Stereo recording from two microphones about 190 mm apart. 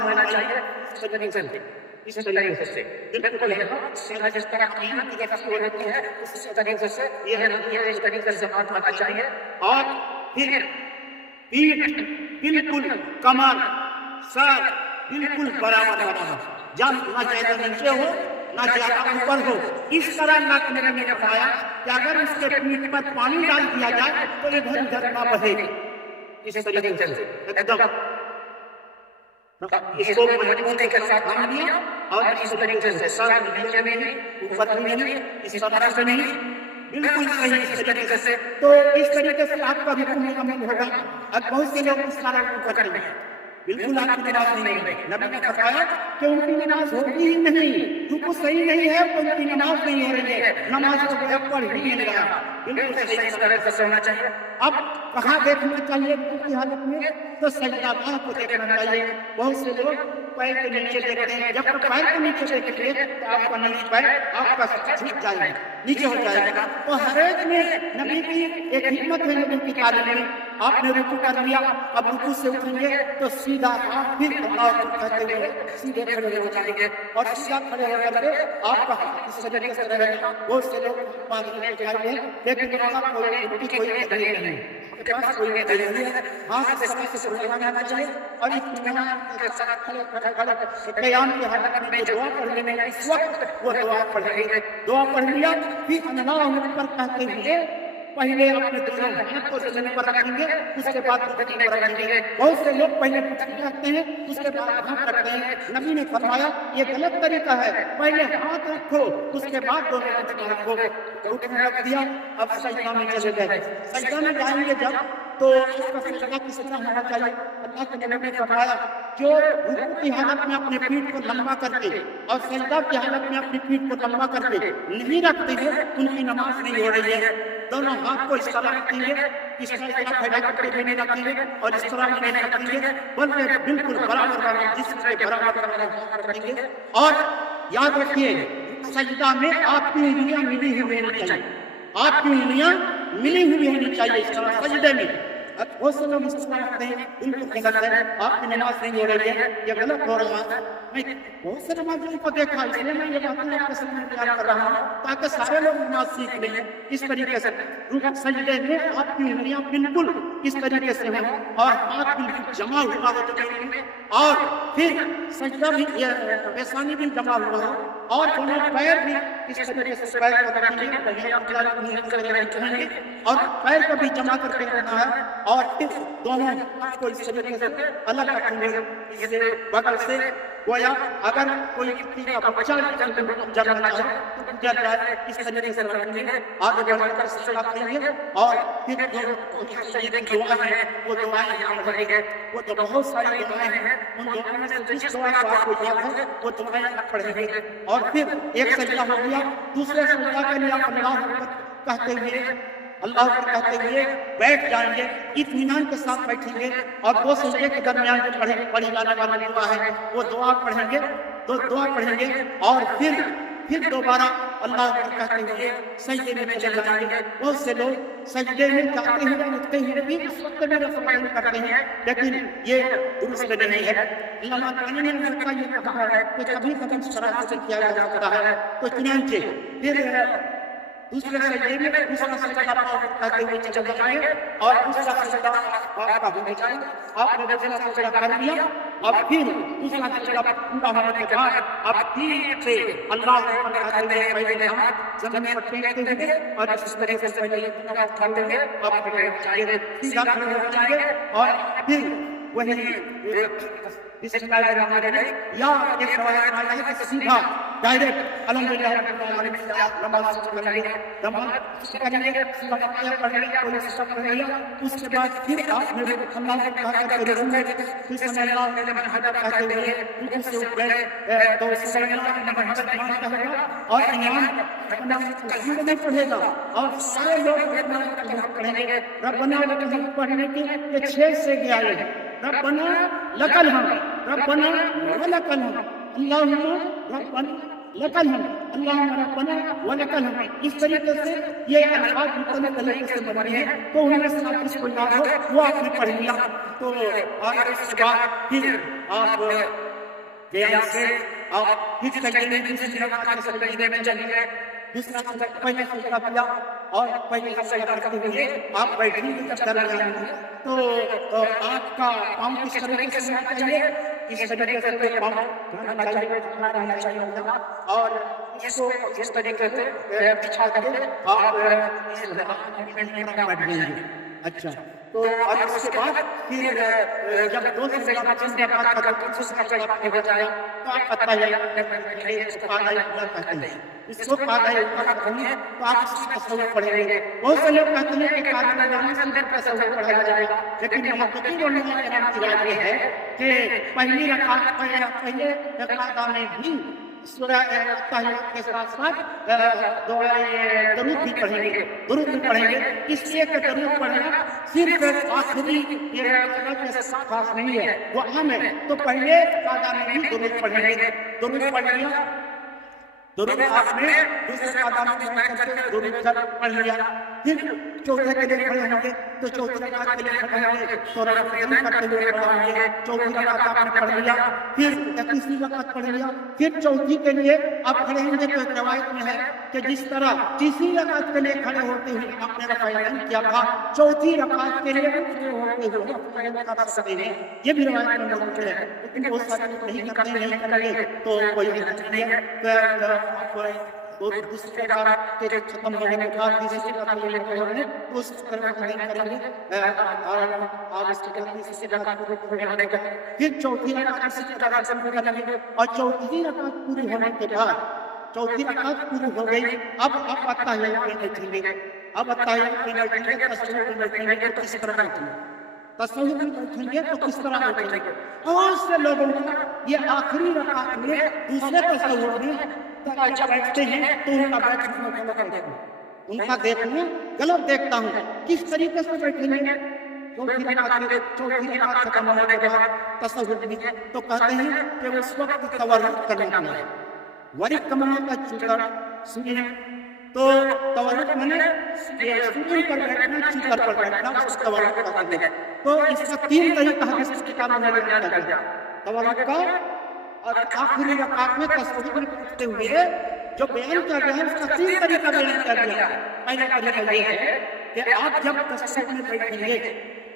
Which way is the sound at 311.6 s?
15° right (ahead or behind).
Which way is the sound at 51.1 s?
15° right (ahead or behind).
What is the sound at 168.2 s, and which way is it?
A man's voice, 70° right (ahead or behind).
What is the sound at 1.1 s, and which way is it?
A woman's voice, 55° right (ahead or behind).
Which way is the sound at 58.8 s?
60° right (ahead or behind).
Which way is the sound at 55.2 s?
15° right (ahead or behind).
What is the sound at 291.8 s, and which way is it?
A man's voice, 50° right (ahead or behind).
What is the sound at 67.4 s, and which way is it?
A man's voice, 55° right (ahead or behind).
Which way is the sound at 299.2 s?
60° right (ahead or behind).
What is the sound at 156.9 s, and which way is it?
A man's voice, centre (ahead or behind).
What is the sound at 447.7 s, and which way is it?
Music, 70° right (ahead or behind).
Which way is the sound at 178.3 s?
70° right (ahead or behind).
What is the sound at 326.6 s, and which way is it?
A man's voice, 55° right (ahead or behind).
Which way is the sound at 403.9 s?
70° right (ahead or behind).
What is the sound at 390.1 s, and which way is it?
A man's voice, 65° right (ahead or behind).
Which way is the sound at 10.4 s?
60° right (ahead or behind).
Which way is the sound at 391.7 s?
70° right (ahead or behind).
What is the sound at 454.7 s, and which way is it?
A man's voice, 65° right (ahead or behind).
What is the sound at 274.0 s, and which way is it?
A man's voice, 55° right (ahead or behind).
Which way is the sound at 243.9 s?
55° right (ahead or behind).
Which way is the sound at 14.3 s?
15° right (ahead or behind).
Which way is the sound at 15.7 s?
60° right (ahead or behind).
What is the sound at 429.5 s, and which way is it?
A man's voice, 70° right (ahead or behind).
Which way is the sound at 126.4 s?
70° right (ahead or behind).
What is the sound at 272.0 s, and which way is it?
A man's voice, 55° right (ahead or behind).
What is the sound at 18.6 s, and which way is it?
A man's voice, 15° right (ahead or behind).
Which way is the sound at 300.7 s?
60° right (ahead or behind).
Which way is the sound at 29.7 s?
60° right (ahead or behind).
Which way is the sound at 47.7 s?
20° right (ahead or behind).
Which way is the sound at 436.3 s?
5° left (ahead or behind).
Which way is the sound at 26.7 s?
55° right (ahead or behind).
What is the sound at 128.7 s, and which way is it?
A man's voice, 70° right (ahead or behind).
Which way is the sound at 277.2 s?
55° right (ahead or behind).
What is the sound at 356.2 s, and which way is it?
Speech, 55° right (ahead or behind).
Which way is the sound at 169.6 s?
70° right (ahead or behind).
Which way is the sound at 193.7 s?
70° right (ahead or behind).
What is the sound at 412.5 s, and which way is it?
A man's voice, 70° right (ahead or behind).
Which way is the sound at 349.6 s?
55° right (ahead or behind).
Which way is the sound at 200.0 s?
65° right (ahead or behind).